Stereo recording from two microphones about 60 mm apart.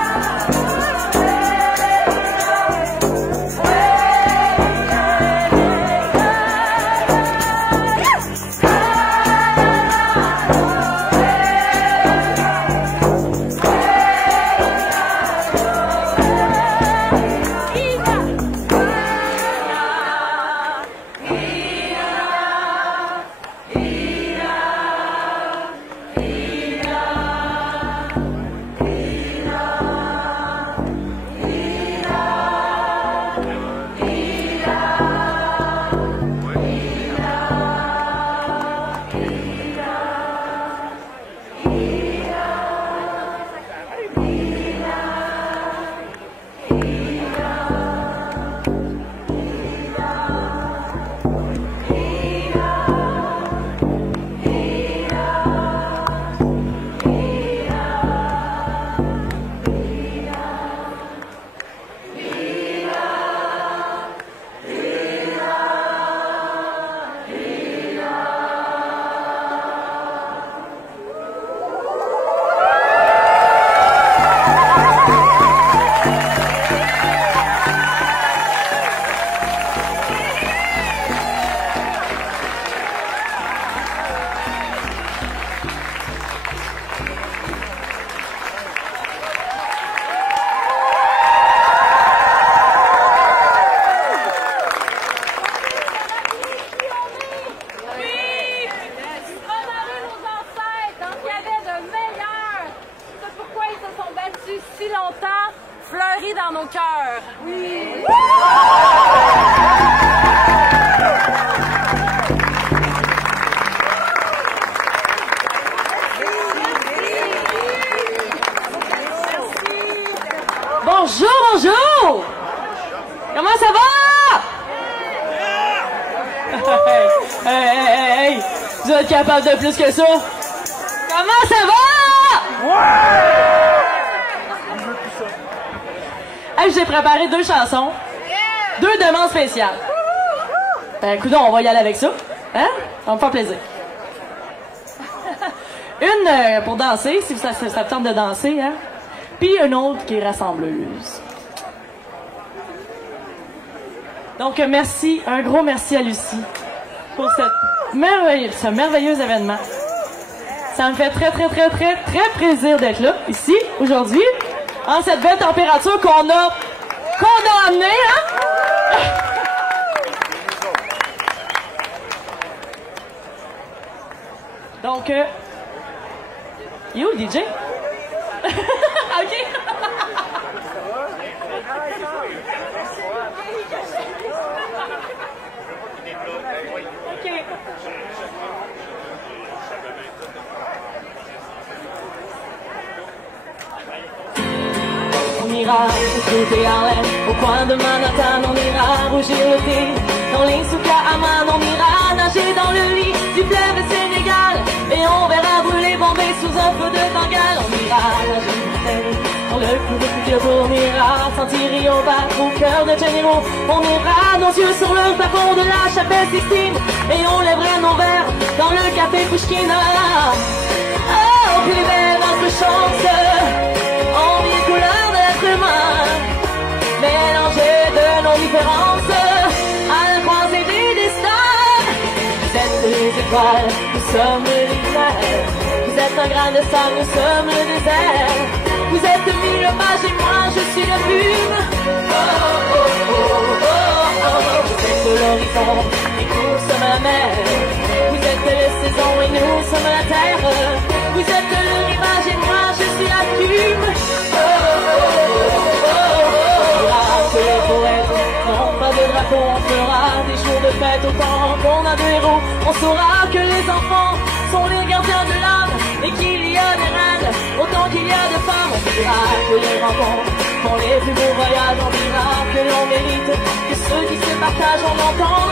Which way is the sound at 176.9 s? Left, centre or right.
Centre.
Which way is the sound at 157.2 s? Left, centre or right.
Centre.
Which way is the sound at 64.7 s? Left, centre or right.
Right.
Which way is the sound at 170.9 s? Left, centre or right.
Left.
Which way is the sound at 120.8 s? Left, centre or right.
Right.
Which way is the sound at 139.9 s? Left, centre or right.
Left.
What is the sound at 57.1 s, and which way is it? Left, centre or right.
Music, left.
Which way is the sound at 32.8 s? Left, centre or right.
Left.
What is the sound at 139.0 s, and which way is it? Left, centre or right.
A woman's voice, centre.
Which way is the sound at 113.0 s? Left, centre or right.
Left.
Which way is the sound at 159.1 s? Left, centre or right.
Centre.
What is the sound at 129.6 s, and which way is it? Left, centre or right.
Speech, centre.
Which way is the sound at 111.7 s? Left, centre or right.
Left.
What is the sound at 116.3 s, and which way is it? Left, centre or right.
Applause, left.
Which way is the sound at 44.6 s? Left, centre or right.
Left.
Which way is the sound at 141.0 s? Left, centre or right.
Centre.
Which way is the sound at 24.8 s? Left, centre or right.
Left.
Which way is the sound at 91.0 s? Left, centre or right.
Centre.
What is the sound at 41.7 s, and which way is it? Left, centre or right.
Music, centre.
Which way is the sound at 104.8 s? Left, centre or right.
Right.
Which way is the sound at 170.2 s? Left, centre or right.
Centre.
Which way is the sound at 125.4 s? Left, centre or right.
Centre.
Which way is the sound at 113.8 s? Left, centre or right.
Left.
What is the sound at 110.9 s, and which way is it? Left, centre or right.
Music, left.